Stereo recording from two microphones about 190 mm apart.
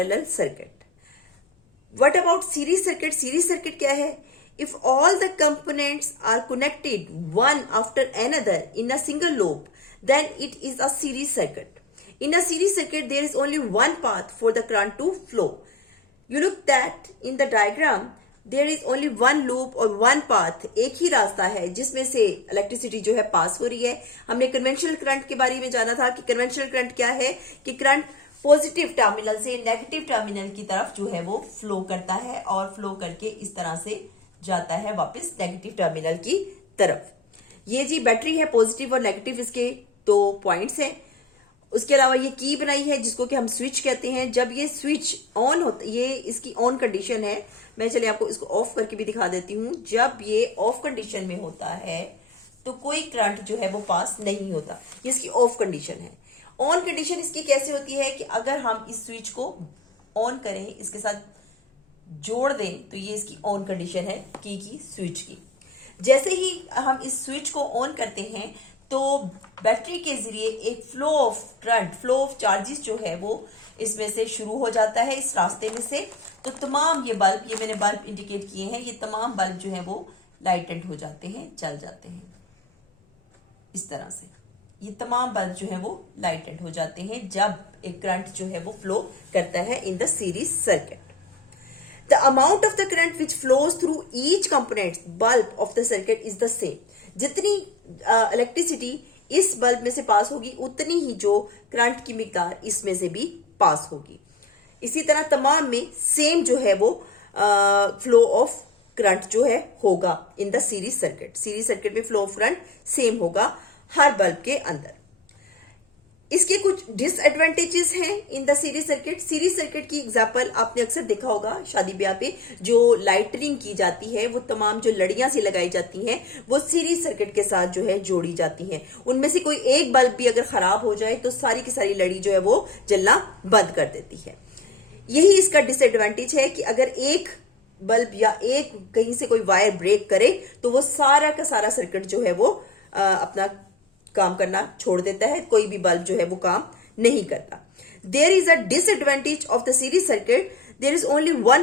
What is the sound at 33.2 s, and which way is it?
A woman's voice, 20° left (ahead or behind).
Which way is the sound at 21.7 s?
55° left (ahead or behind).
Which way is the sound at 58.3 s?
20° left (ahead or behind).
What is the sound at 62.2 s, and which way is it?
A woman's voice, 30° left (ahead or behind).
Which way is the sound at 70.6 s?
35° left (ahead or behind).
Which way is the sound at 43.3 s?
55° left (ahead or behind).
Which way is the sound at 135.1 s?
50° left (ahead or behind).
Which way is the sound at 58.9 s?
35° left (ahead or behind).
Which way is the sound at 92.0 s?
50° left (ahead or behind).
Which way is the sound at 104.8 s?
50° left (ahead or behind).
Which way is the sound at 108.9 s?
50° left (ahead or behind).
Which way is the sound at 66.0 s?
40° left (ahead or behind).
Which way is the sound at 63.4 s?
35° left (ahead or behind).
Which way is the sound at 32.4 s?
35° left (ahead or behind).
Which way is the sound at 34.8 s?
40° left (ahead or behind).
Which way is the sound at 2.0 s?
50° left (ahead or behind).